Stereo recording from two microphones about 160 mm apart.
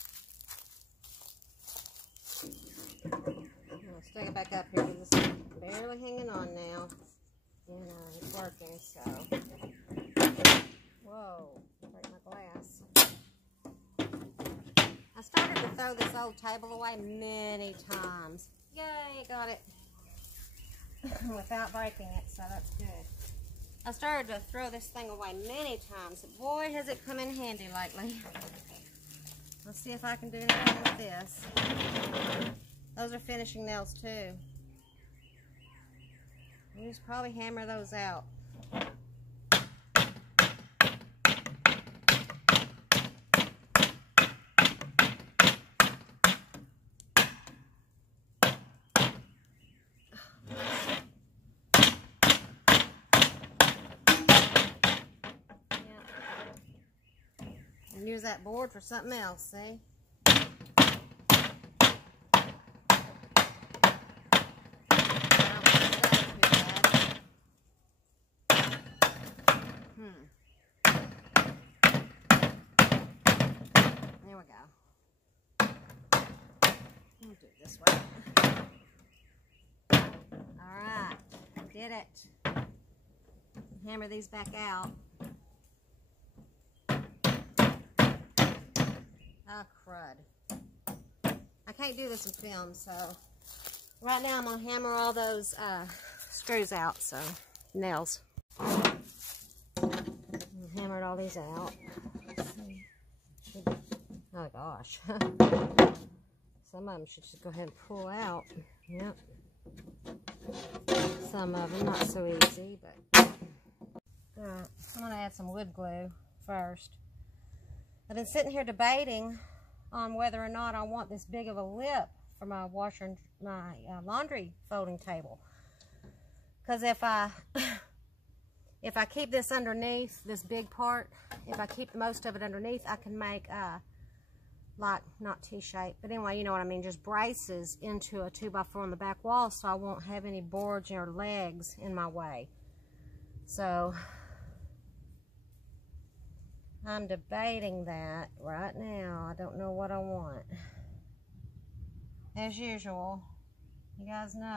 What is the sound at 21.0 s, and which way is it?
Speech, 15° left (ahead or behind).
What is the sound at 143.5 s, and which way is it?
Speech, 5° right (ahead or behind).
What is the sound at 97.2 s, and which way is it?
Speech, centre (ahead or behind).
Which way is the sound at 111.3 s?
25° left (ahead or behind).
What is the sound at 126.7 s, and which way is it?
A woman's voice, 10° right (ahead or behind).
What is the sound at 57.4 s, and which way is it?
Car alarm, 25° left (ahead or behind).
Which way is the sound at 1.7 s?
25° left (ahead or behind).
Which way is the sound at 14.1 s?
15° left (ahead or behind).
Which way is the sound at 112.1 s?
20° left (ahead or behind).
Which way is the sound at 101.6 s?
Centre (ahead or behind).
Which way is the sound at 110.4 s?
Centre (ahead or behind).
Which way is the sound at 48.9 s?
10° left (ahead or behind).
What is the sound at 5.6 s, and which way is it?
Speech, 20° left (ahead or behind).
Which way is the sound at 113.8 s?
5° right (ahead or behind).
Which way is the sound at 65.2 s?
15° left (ahead or behind).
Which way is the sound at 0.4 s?
20° left (ahead or behind).